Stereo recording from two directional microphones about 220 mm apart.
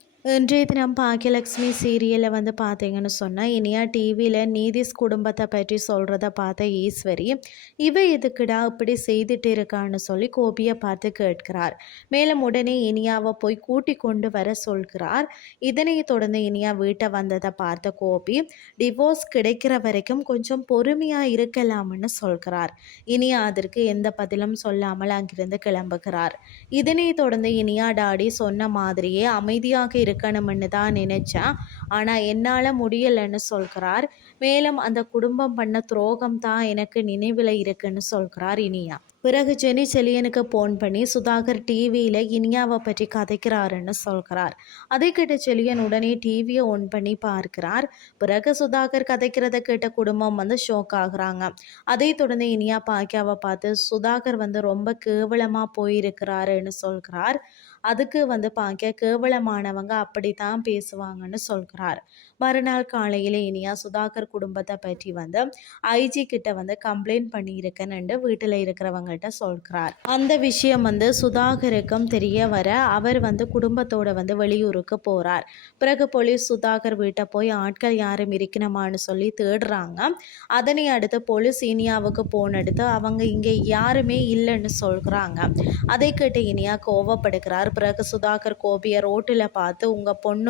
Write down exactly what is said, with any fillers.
இன்றைய தினம் பாக்கியலட்சுமி சீரியலில் வந்து பார்த்தீங்கன்னு சொன்னால் இனியா டிவியில் நீதிஸ் குடும்பத்தை பற்றி சொல்கிறத பார்த்த ஈஸ்வரி இவ எதுக்குடா இப்படி செய்துட்டு இருக்கான்னு சொல்லி கோபியை பார்த்து கேட்கிறார். மேலும் உடனே இனியாவை போய் கூட்டி கொண்டு வர சொல்கிறார். இதனை தொடர்ந்து இனியா வீட்டை வந்ததை பார்த்த கோபி டிவோர்ஸ் கிடைக்கிற வரைக்கும் கொஞ்சம் பொறுமையாக இருக்கலாம்னு சொல்கிறார். இனியா அதற்கு எந்த பதிலும் சொல்லாமல் அங்கிருந்து கிளம்புகிறார். இதனை தொடர்ந்து இனியா டாடி சொன்ன மாதிரியே அமைதியாக இருக்கணும்னு தான் நினைச்சேன், ஆனால் என்னால் முடியலைன்னு சொல்கிறார். மேலும் அந்த குடும்பம் பண்ண துரோகம் தான் எனக்கு நினைவில் இருக்குன்னு சொல்கிறார் இனியா. பிறகு ஜெனி செலியனுக்கு ஃபோன் பண்ணி சுதாகர் டிவியில் இனியாவை பற்றி கதைக்கிறாருன்னு சொல்கிறார். அதை கேட்ட செலியன் உடனே டிவியை ஒன் பண்ணி பார்க்கிறார். பிறகு சுதாகர் கதைக்கிறத கேட்ட குடும்பம் வந்து ஷோக் ஆகுறாங்க. அதை தொடர்ந்து இனியா பாக்கியாவை பார்த்து சுதாகர் வந்து ரொம்ப கேவலமாக போயிருக்கிறாருன்னு சொல்கிறார். அதுக்கு வந்து பாக்கியா கேவலமானவங்க அப்படி தான் பேசுவாங்கன்னு சொல்கிறார். மறுநாள் காலையில் இனியா சுதாகர் குடும்பத்தை பற்றி வந்து ஐஜி கிட்ட வந்து கம்ப்ளைண்ட் பண்ணியிருக்கேன்னு வீட்டில் இருக்கிறவங்கள்ட்ட சொல்கிறார். அந்த விஷயம் வந்து சுதாகருக்கும் தெரிய வர அவர் வந்து குடும்பத்தோட வந்து வெளியூருக்கு போகிறார். பிறகு போலீஸ் சுதாகர் வீட்டை போய் ஆட்கள் யாரும் இருக்கணுமான்னு சொல்லி தேடுறாங்க. அதனை அடுத்து போலீஸ் இனியாவுக்கு போன் எடுத்து அவங்க இங்கே யாருமே இல்லைன்னு சொல்கிறாங்க. அதை கேட்டு இனியா கோவப்படுகிறார். பிறகு சுதாகர் கோபியை ரோட்டில் பார்த்து உங்கள் பொண்ணு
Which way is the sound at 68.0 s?
35° left (ahead or behind).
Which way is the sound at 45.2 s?
35° left (ahead or behind).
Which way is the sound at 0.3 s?
40° left (ahead or behind).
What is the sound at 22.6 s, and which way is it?
Speech, 40° left (ahead or behind).